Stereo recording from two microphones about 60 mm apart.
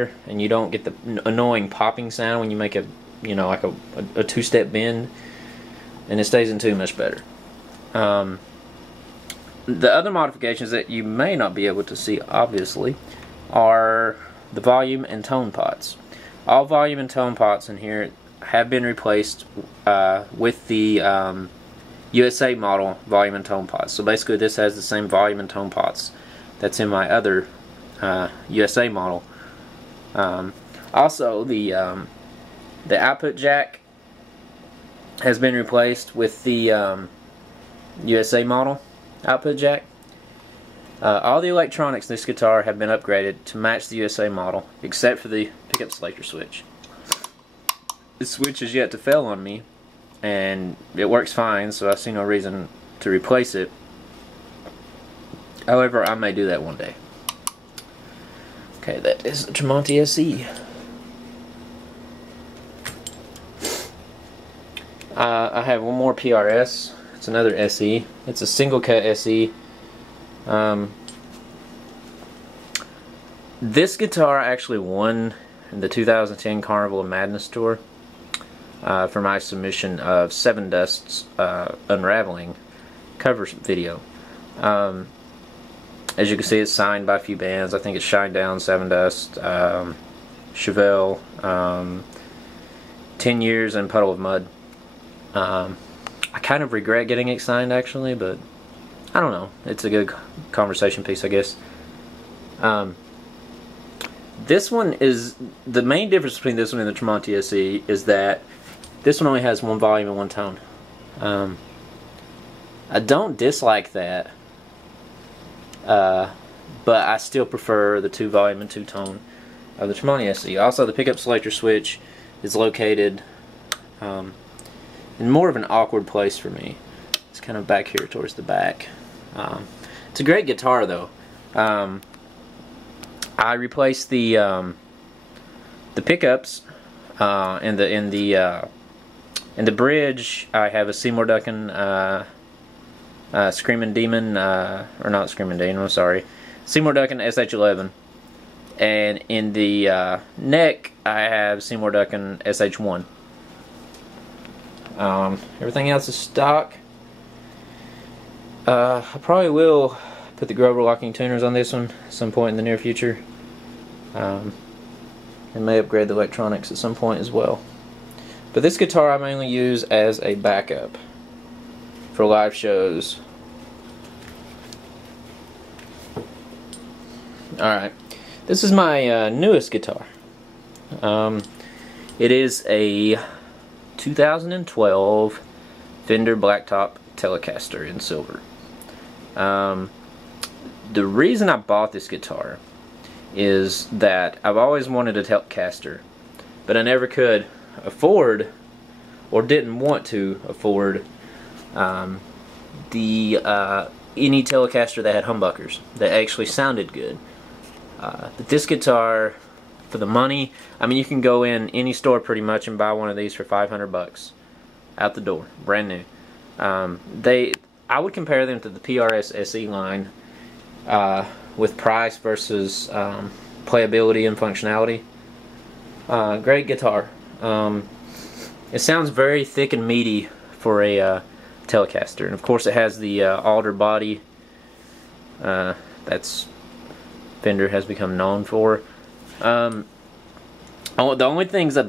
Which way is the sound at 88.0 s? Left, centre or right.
Centre.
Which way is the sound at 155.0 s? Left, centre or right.
Centre.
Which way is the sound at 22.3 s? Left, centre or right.
Centre.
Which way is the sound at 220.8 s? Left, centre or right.
Centre.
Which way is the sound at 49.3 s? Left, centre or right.
Right.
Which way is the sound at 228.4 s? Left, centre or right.
Centre.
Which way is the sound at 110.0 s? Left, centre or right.
Centre.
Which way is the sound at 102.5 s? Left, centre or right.
Right.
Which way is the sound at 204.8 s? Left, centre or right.
Centre.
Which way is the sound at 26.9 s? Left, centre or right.
Centre.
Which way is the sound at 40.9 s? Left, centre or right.
Right.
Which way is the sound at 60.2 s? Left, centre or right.
Centre.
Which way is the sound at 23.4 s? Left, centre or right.
Centre.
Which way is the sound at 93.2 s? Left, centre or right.
Right.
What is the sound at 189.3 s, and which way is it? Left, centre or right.
Speech, centre.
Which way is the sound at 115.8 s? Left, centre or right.
Centre.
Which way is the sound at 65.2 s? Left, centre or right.
Centre.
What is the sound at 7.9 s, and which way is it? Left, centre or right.
Speech, right.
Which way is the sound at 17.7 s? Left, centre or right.
Right.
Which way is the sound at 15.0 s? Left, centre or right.
Right.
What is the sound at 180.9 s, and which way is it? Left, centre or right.
Speech, centre.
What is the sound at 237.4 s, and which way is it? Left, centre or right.
Speech, centre.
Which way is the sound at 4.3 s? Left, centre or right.
Centre.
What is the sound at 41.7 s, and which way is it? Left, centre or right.
Speech, centre.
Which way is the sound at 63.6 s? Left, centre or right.
Centre.